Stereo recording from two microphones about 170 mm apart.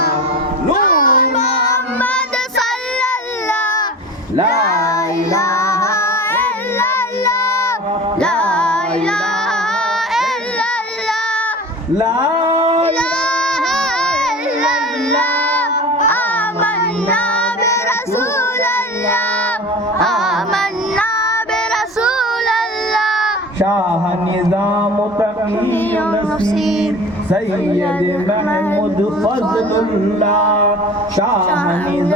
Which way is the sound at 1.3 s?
40° left (ahead or behind).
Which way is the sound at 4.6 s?
15° left (ahead or behind).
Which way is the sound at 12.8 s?
10° left (ahead or behind).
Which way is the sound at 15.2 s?
10° left (ahead or behind).